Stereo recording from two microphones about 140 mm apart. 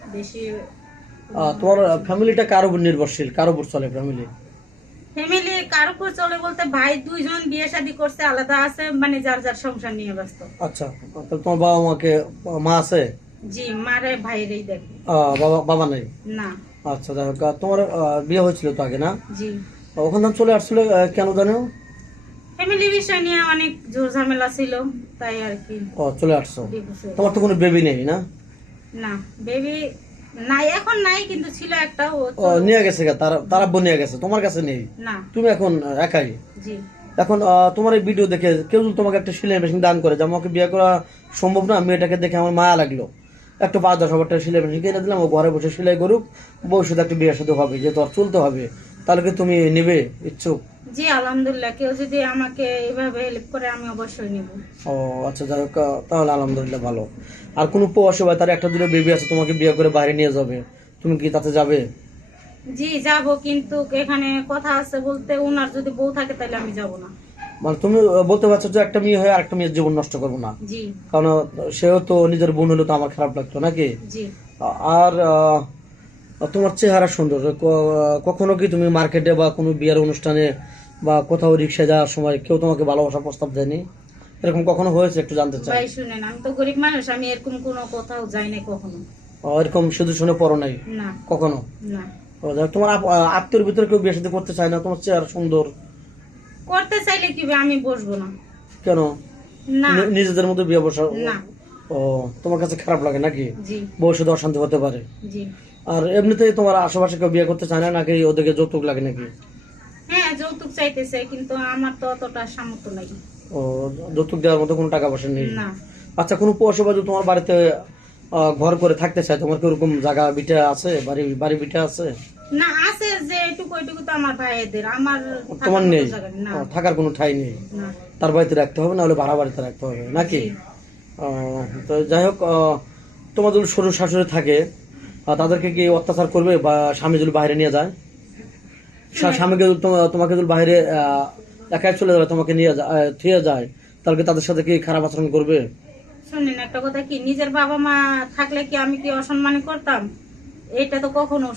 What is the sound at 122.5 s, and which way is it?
A woman's voice, 20° right (ahead or behind).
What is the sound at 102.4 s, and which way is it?
A man's voice, 10° right (ahead or behind).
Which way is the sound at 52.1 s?
15° right (ahead or behind).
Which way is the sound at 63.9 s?
15° right (ahead or behind).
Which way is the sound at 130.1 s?
15° right (ahead or behind).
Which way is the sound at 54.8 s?
15° right (ahead or behind).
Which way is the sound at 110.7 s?
20° right (ahead or behind).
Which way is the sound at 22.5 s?
15° right (ahead or behind).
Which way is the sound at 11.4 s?
15° right (ahead or behind).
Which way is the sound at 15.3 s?
25° right (ahead or behind).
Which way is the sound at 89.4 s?
15° right (ahead or behind).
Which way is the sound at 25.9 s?
15° right (ahead or behind).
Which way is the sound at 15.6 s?
10° right (ahead or behind).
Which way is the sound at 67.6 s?
15° right (ahead or behind).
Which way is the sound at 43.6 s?
20° right (ahead or behind).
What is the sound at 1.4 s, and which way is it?
A man's voice, 15° right (ahead or behind).